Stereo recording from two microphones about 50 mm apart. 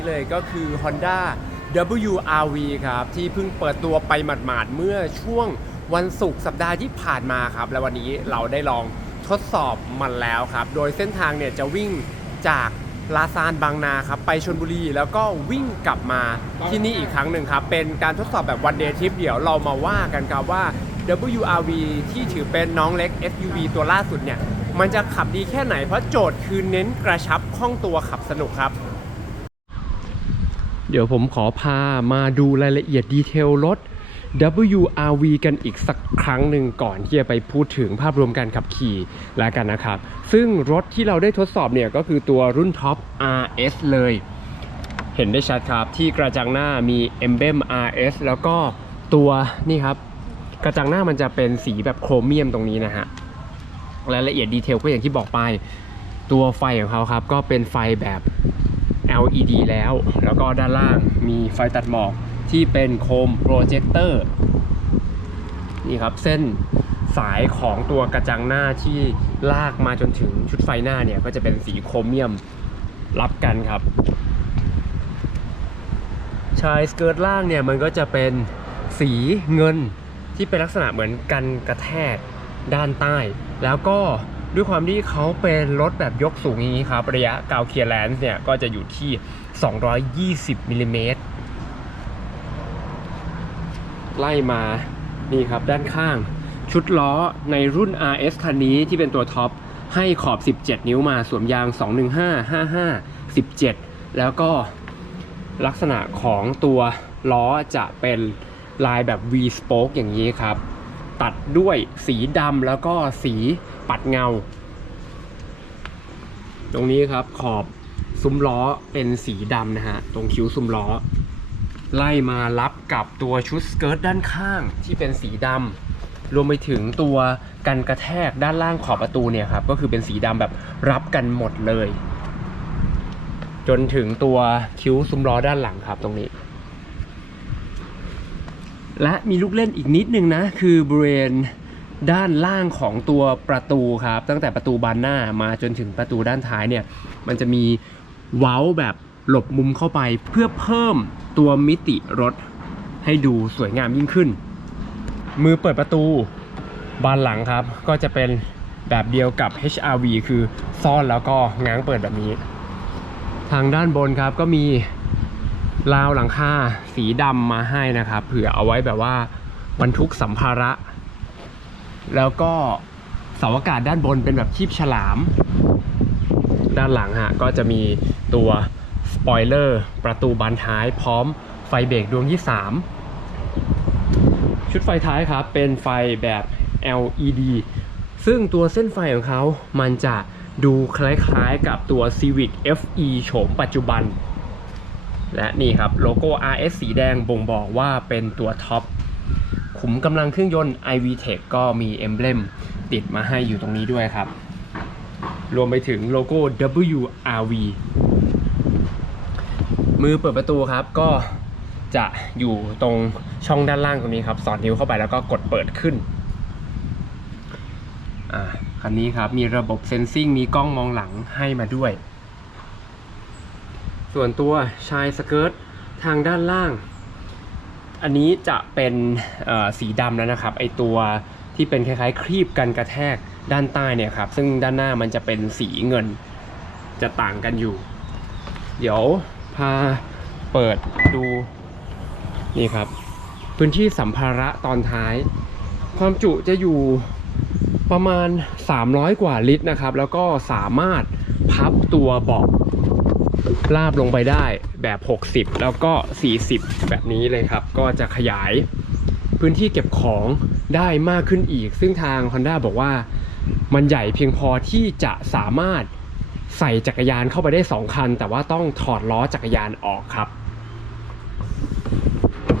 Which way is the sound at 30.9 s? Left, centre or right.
Left.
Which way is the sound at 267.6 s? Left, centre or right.
Left.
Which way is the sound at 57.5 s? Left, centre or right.
Left.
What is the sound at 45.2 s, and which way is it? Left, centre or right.
Speech, left.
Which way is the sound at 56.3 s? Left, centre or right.
Left.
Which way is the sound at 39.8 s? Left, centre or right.
Right.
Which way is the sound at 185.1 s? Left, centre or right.
Left.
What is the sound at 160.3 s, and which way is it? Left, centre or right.
Speech, left.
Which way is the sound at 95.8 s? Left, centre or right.
Right.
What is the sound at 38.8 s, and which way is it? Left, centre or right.
Speech, left.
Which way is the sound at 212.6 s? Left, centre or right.
Left.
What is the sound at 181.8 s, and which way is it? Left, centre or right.
Speech, left.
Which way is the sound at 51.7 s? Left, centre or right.
Left.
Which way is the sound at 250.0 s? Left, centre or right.
Left.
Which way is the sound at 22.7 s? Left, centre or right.
Centre.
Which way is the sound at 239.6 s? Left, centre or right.
Right.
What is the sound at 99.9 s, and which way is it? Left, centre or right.
Speech, left.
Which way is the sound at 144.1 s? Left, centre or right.
Left.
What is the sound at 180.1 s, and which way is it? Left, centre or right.
Speech, left.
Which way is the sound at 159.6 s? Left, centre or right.
Left.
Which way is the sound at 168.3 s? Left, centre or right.
Left.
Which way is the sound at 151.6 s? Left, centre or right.
Left.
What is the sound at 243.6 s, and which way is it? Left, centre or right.
Speech, left.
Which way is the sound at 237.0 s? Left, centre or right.
Left.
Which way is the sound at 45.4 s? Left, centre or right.
Left.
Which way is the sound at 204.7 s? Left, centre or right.
Left.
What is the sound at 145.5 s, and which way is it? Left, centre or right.
Speech, left.